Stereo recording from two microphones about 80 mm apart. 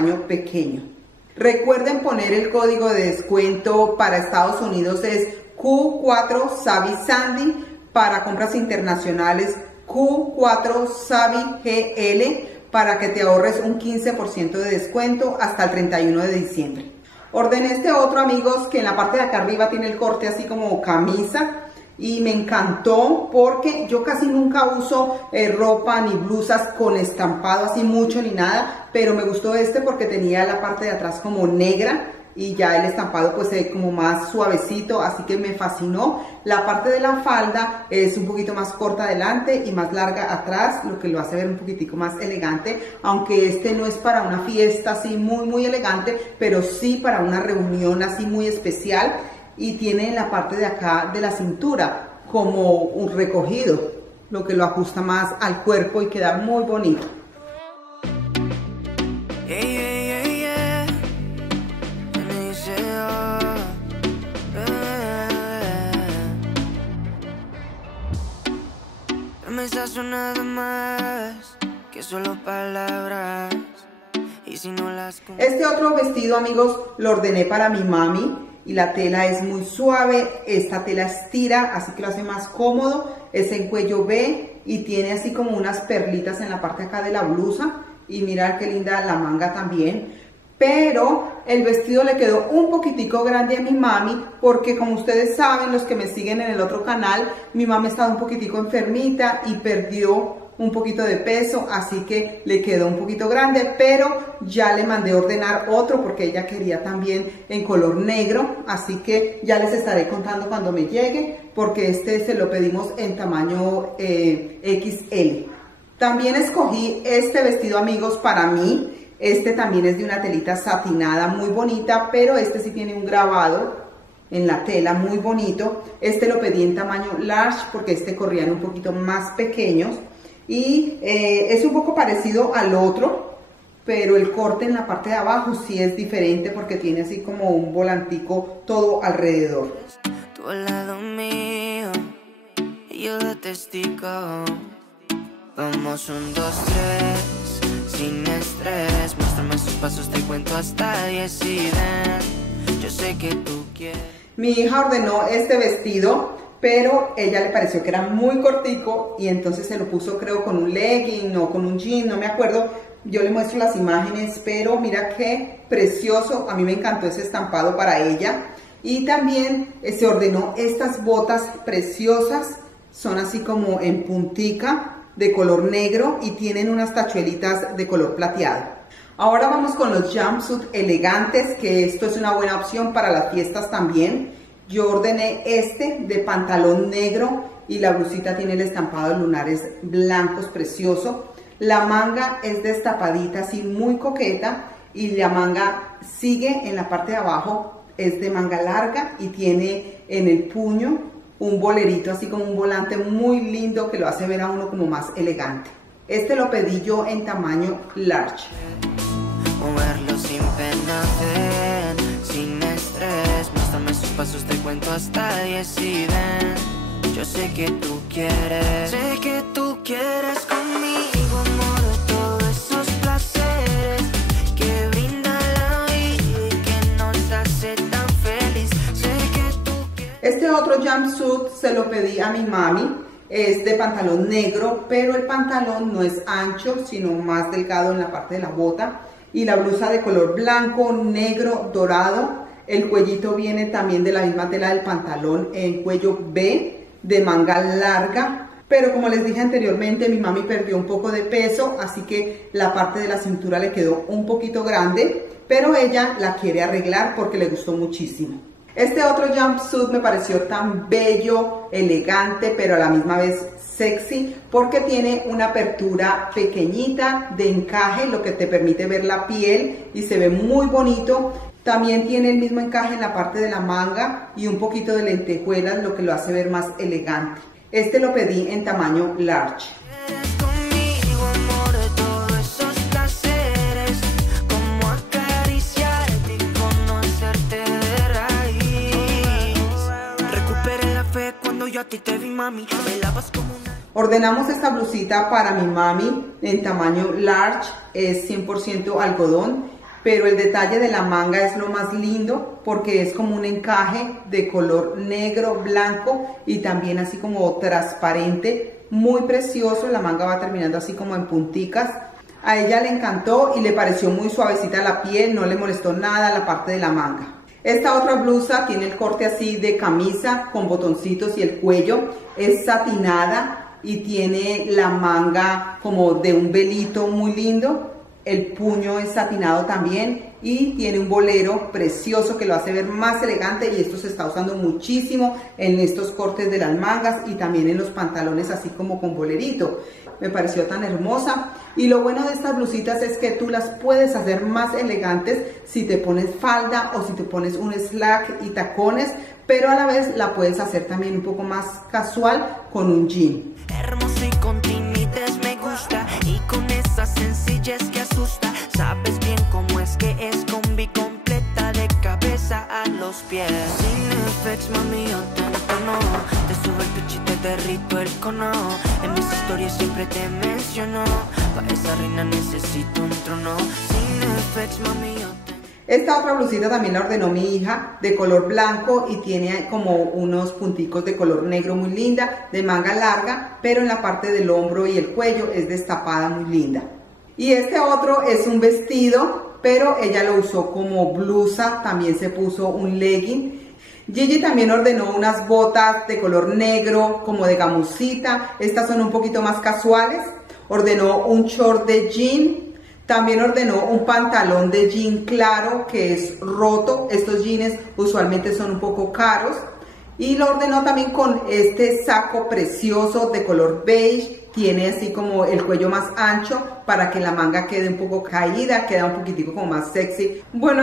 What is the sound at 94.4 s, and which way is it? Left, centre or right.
Speech, centre.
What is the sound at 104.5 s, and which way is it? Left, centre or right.
Speech, centre.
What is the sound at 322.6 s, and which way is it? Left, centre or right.
A woman's voice, centre.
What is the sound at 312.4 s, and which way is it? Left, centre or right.
A woman's voice, centre.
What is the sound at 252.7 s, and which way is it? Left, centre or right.
Speech, centre.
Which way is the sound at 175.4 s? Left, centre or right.
Centre.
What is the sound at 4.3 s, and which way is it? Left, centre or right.
Speech, centre.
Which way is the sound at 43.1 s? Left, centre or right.
Centre.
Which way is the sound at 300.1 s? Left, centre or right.
Centre.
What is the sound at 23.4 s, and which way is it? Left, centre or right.
Speech, centre.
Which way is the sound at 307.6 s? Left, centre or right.
Centre.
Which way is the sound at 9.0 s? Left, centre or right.
Centre.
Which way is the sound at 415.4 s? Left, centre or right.
Centre.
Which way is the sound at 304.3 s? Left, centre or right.
Centre.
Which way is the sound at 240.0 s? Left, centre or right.
Centre.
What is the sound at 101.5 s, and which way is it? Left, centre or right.
Speech, centre.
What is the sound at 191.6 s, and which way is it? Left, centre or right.
Speech, centre.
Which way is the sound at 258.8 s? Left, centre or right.
Centre.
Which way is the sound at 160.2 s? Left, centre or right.
Centre.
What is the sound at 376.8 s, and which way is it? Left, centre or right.
Speech, centre.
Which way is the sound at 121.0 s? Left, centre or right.
Centre.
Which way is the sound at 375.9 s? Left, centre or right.
Centre.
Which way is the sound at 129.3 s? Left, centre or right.
Centre.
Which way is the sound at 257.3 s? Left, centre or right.
Centre.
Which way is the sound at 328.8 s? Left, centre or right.
Centre.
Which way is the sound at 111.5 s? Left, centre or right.
Centre.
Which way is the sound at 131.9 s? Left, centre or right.
Centre.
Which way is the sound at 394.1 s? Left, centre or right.
Centre.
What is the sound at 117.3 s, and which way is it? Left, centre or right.
A woman's voice, centre.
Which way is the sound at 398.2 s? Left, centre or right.
Centre.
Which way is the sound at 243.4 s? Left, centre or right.
Centre.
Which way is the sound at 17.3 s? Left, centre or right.
Centre.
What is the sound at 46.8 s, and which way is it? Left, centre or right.
A woman's voice, centre.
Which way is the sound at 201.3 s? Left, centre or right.
Centre.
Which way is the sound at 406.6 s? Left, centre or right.
Centre.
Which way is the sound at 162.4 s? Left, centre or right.
Centre.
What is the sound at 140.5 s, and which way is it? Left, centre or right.
Music, centre.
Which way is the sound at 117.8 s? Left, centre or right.
Centre.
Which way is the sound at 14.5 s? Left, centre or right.
Centre.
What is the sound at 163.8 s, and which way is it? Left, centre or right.
Speech, centre.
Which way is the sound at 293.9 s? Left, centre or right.
Centre.